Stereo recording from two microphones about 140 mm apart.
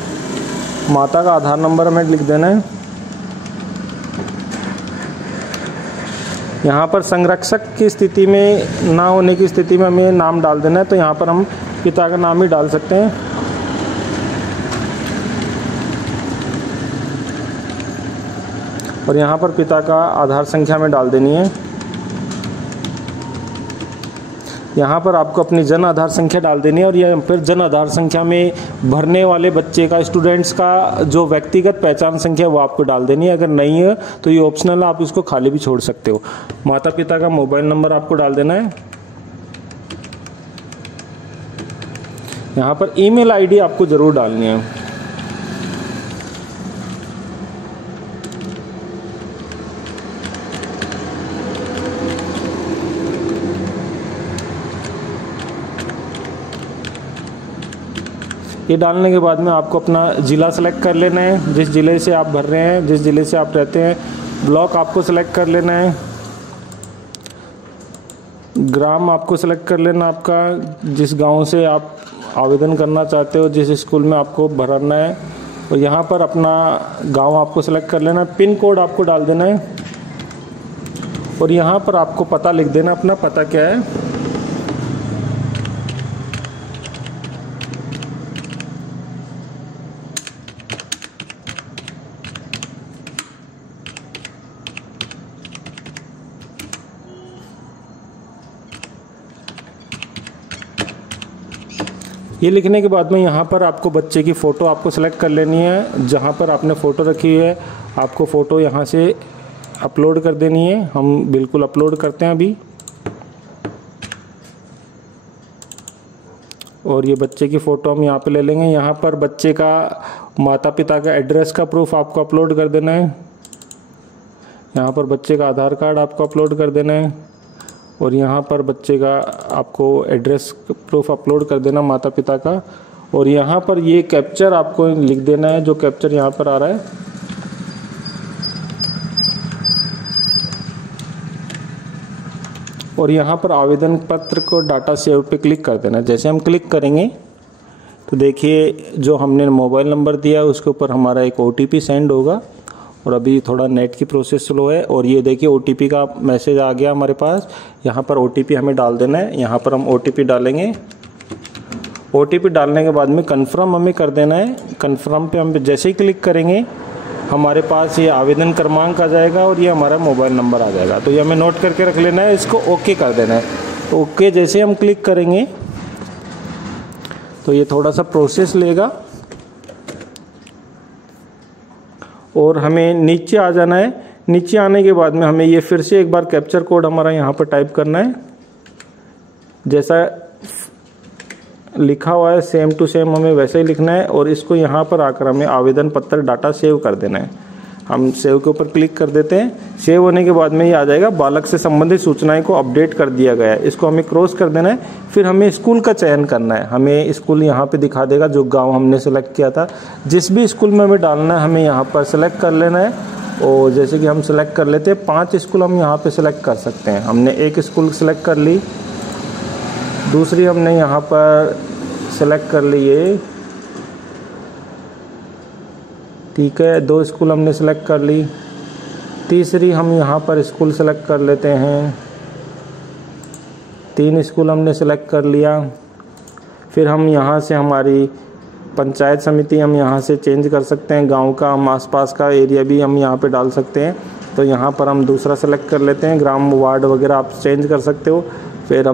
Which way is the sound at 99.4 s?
80° right.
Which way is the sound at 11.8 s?
45° right (ahead or behind).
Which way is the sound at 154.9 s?
45° right (ahead or behind).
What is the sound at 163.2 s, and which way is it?
Speech, 45° right (ahead or behind).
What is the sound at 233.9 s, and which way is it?
Speech, 25° right (ahead or behind).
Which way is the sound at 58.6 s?
50° right (ahead or behind).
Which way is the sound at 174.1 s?
50° right (ahead or behind).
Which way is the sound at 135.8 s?
45° right (ahead or behind).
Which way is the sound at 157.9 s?
30° right (ahead or behind).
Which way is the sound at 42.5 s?
45° right (ahead or behind).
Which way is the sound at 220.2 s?
25° right (ahead or behind).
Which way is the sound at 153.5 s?
65° right (ahead or behind).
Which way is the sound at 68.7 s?
60° right (ahead or behind).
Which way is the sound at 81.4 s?
40° right (ahead or behind).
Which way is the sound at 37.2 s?
90° right.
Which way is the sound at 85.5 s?
90° right.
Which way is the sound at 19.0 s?
30° right (ahead or behind).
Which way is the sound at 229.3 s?
25° right (ahead or behind).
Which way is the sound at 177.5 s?
45° right (ahead or behind).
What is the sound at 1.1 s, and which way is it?
A man's voice, 35° right (ahead or behind).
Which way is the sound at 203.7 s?
5° right (ahead or behind).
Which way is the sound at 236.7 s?
15° right (ahead or behind).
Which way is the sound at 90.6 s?
90° right.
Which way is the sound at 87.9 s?
90° right.